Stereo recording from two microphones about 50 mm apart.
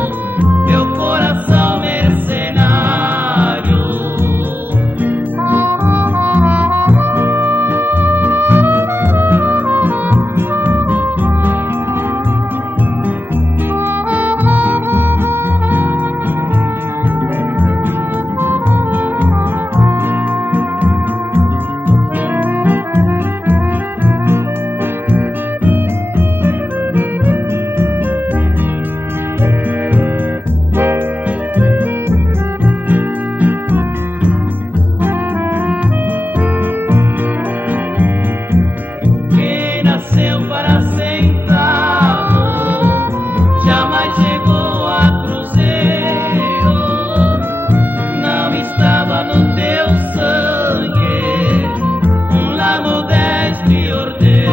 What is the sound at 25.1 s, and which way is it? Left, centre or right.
Music, right.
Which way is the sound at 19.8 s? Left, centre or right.
Right.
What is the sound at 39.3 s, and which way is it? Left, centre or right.
Music, right.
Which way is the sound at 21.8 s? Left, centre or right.
Right.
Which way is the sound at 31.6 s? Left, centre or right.
Right.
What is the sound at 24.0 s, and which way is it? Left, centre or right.
Music, right.